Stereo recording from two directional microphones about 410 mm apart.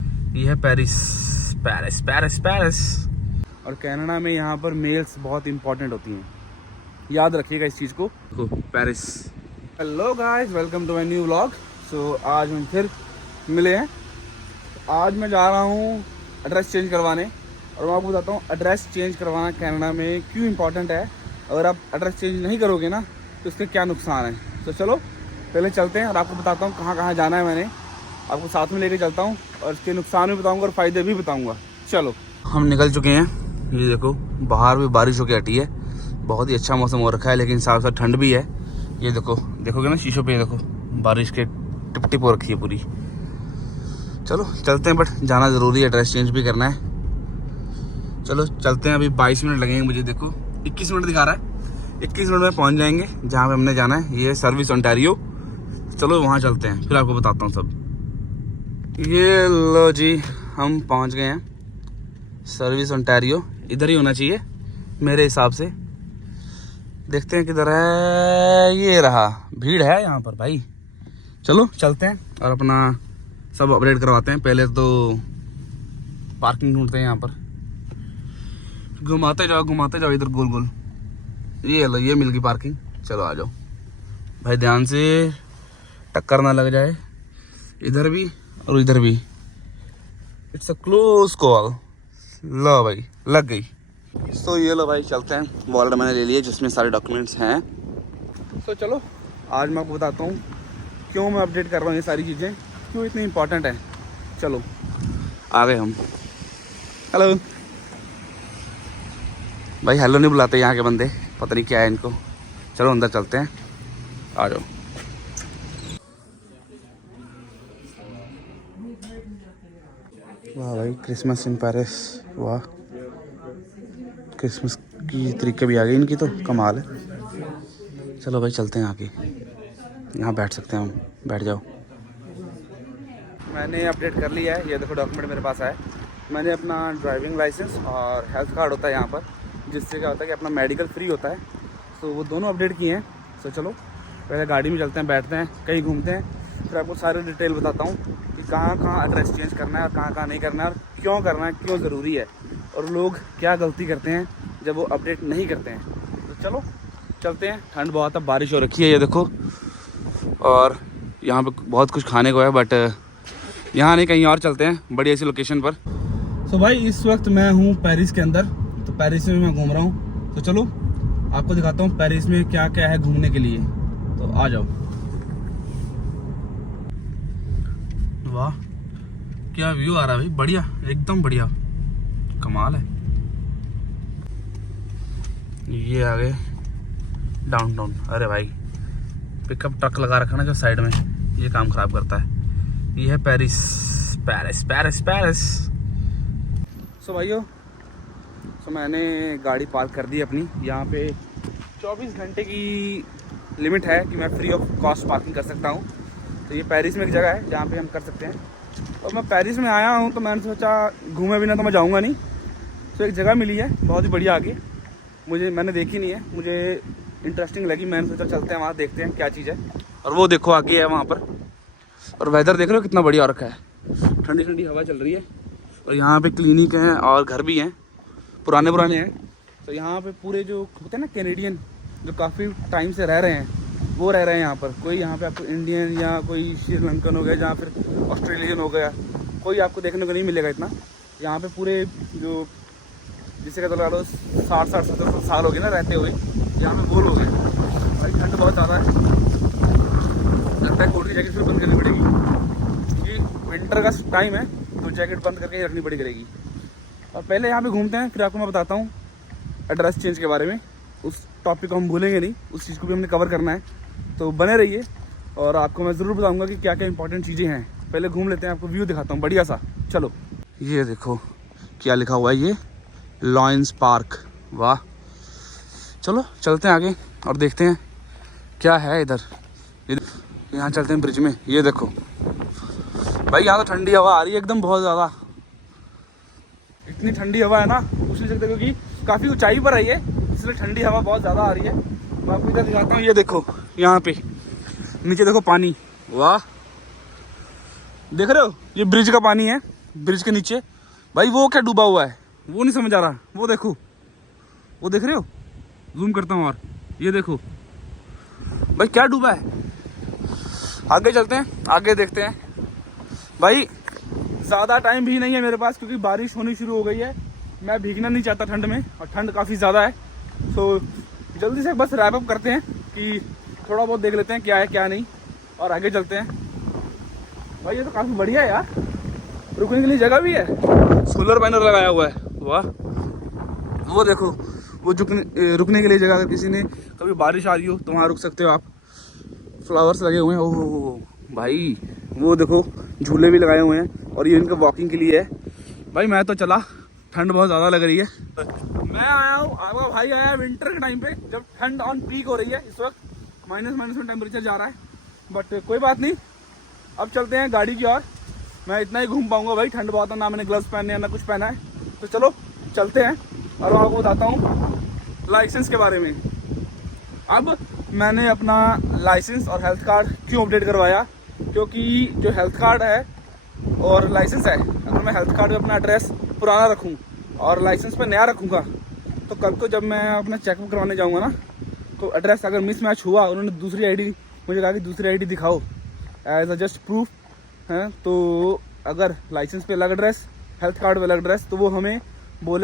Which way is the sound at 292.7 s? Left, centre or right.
Right.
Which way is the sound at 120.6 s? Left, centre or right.
Centre.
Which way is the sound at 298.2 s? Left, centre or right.
Centre.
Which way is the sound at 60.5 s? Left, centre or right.
Centre.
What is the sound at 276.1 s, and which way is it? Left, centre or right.
Speech, centre.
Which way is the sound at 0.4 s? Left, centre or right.
Centre.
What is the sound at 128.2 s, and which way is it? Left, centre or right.
Speech, centre.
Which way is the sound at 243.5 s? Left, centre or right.
Centre.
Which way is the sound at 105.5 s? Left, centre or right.
Centre.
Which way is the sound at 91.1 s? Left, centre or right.
Centre.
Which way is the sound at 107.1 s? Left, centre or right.
Centre.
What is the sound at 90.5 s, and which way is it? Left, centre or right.
Speech, centre.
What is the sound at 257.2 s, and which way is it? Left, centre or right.
Speech, centre.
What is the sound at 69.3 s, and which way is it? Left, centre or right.
Speech, centre.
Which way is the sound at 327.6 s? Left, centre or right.
Centre.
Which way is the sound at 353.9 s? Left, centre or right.
Left.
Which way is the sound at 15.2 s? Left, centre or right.
Centre.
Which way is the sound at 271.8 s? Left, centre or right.
Centre.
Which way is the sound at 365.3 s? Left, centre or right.
Centre.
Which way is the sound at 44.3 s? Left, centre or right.
Centre.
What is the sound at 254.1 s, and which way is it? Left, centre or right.
Speech, centre.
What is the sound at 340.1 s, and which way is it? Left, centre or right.
Speech, centre.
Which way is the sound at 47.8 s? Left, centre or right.
Centre.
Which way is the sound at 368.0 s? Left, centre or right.
Centre.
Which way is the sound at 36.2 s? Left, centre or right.
Centre.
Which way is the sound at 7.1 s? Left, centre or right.
Centre.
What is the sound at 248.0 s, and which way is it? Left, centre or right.
Speech, left.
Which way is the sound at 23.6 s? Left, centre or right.
Centre.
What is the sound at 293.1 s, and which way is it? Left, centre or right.
Speech, centre.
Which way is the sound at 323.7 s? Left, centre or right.
Centre.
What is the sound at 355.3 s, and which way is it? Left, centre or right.
A man's voice, centre.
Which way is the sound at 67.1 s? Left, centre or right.
Centre.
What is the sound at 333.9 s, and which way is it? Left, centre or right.
Speech, centre.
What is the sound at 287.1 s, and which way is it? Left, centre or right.
Speech, centre.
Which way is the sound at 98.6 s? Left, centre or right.
Centre.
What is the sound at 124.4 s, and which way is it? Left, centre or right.
Speech, right.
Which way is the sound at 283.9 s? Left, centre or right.
Centre.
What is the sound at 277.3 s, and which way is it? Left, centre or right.
Speech, centre.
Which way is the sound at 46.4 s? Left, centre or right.
Centre.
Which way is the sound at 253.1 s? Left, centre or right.
Centre.